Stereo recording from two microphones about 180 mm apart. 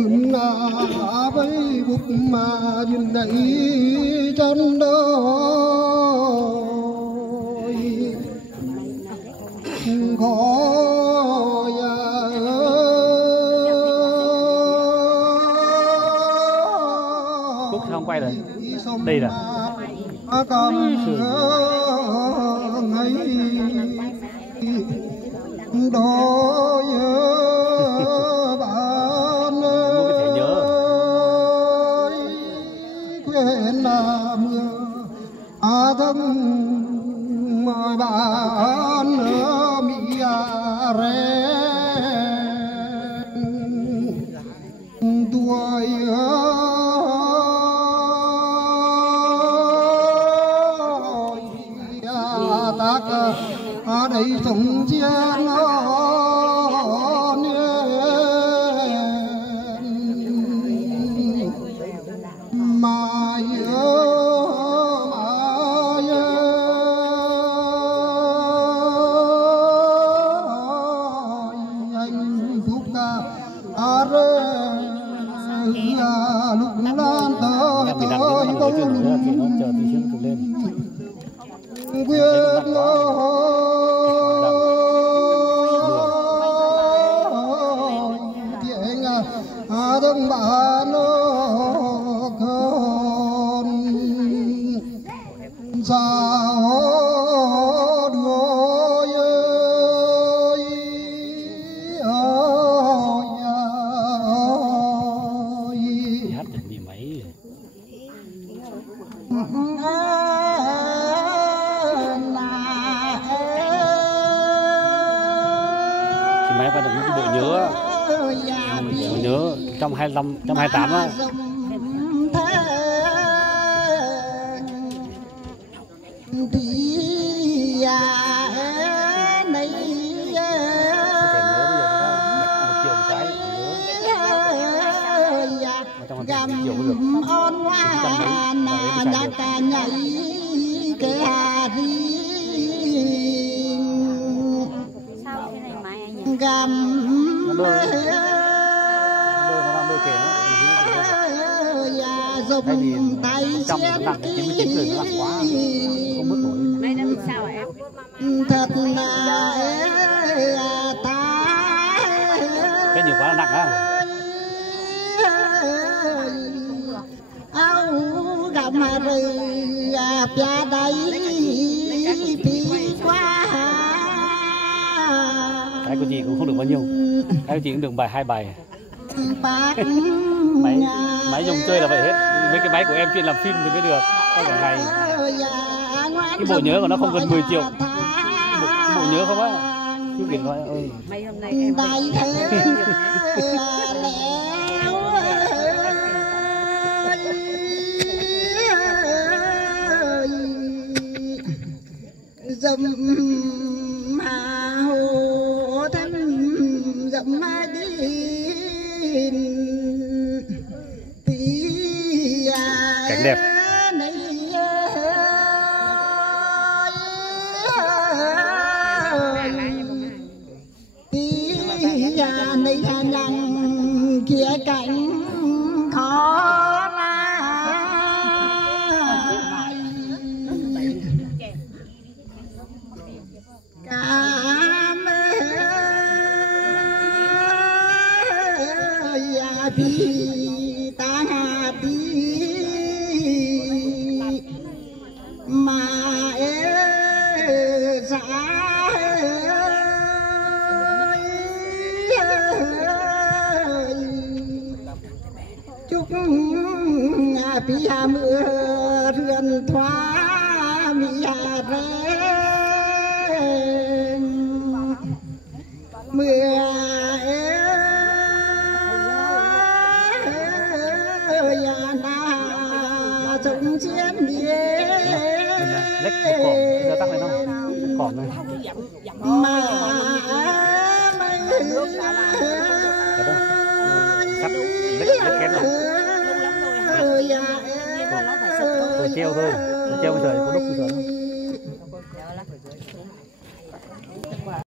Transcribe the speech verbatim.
với bút mà dừng này chân đôi khó Cúc không quay rồi đây là con ấy đôi bạn ơi quên là mưa à thân mời bạn ở mỹ à rè tuổi ơi tác ở đây sống chiến lúc lan tới tới bông quyết lối tiếng à đông bạn con sao đuôi ơi máy phải được những cái bộ nhớ bộ nhớ trong hai lăm trong hai tám á gầm ôn hoa đã cả nhảy cái hà đi gầm và dùng tay xiên kỹ thật là ta cái nhiều quá nặng á áo gầm rồi bia đấy thì quá cái của chị cũng không được bao nhiêu cái của chị cũng được bài hai bài máy máy dùng chơi là vậy hết mấy cái máy của em chuyên làm phim thì mới được có cả ngày cái bộ nhớ của nó không gần mười triệu bộ, bộ nhớ không á cái điện thoại ơi mấy hôm nay em dầm hà hồ thân dầm mà đi cảnh đẹp tí nhà này nhằng kia cảnh khó vì ta đi mà giá chúc vì hà mưa rươn thoa vì hà rê mưa chúng chiến địa mà treo thôi treo bây giờ có lúc bây giờ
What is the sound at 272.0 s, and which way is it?
Speech, 45° right (ahead or behind).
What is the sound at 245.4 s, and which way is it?
Music, 45° right (ahead or behind).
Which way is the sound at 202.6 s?
45° right (ahead or behind).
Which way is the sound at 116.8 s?
30° right (ahead or behind).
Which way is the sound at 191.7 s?
30° right (ahead or behind).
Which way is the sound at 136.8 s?
35° right (ahead or behind).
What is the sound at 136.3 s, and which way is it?
Speech, 35° right (ahead or behind).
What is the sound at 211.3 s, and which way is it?
Music, 45° right (ahead or behind).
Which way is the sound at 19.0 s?
10° left (ahead or behind).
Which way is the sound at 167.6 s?
35° right (ahead or behind).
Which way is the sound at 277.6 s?
40° right (ahead or behind).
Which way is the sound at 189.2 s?
30° right (ahead or behind).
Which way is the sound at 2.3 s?
35° right (ahead or behind).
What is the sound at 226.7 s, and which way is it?
Music, 5° right (ahead or behind).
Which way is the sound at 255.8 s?
45° right (ahead or behind).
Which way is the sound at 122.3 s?
40° right (ahead or behind).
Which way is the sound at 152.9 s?
35° right (ahead or behind).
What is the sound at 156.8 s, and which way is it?
Music, 50° right (ahead or behind).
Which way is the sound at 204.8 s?
45° right (ahead or behind).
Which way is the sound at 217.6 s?
20° right (ahead or behind).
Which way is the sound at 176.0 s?
10° right (ahead or behind).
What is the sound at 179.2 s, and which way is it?
Speech, 35° right (ahead or behind).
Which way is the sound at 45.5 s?
10° right (ahead or behind).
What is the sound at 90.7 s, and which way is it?
Music, 20° right (ahead or behind).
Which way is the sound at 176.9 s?
35° right (ahead or behind).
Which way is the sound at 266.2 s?
45° right (ahead or behind).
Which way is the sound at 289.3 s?
45° right (ahead or behind).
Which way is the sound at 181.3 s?
35° right (ahead or behind).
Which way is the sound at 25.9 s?
15° right (ahead or behind).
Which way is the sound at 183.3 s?
35° right (ahead or behind).